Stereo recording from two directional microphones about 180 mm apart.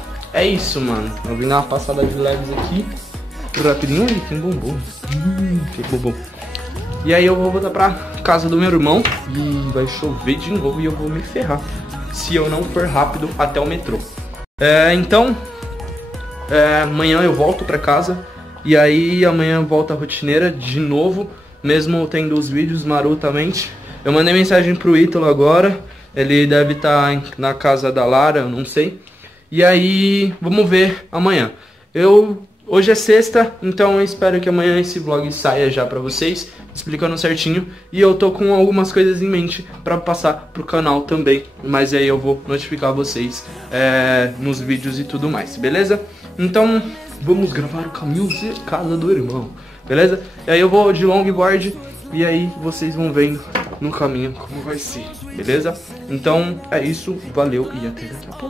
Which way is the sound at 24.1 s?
Centre (ahead or behind).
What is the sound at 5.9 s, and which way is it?
Music, centre (ahead or behind).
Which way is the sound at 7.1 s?
5° right (ahead or behind).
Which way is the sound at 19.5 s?
5° right (ahead or behind).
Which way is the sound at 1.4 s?
20° right (ahead or behind).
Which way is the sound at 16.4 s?
Centre (ahead or behind).